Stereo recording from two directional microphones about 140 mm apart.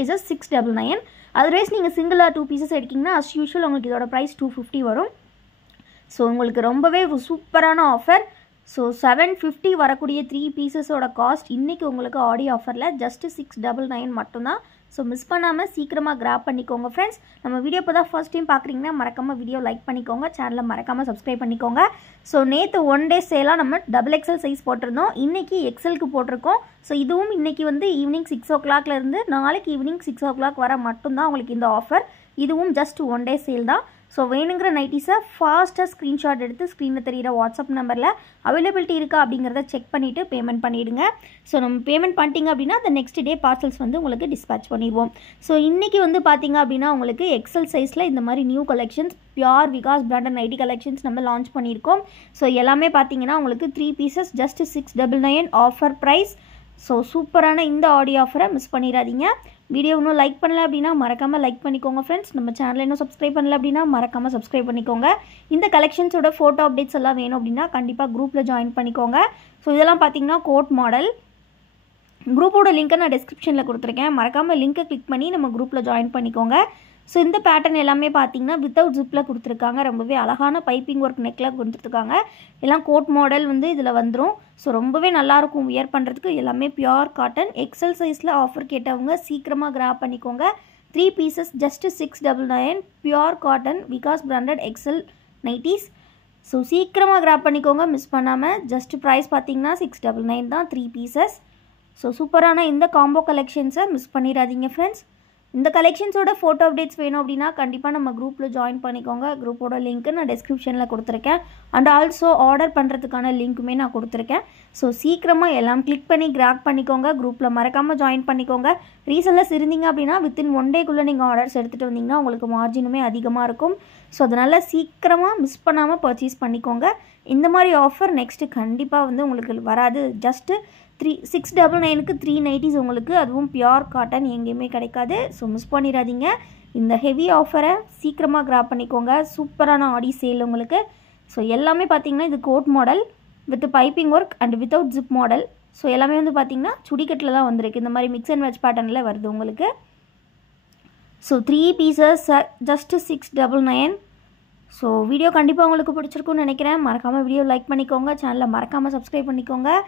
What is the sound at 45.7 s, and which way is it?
A woman's voice, 45° left (ahead or behind).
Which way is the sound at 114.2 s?
45° left (ahead or behind).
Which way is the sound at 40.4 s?
40° left (ahead or behind).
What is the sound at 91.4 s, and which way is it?
A woman's voice, 40° left (ahead or behind).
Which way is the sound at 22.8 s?
15° left (ahead or behind).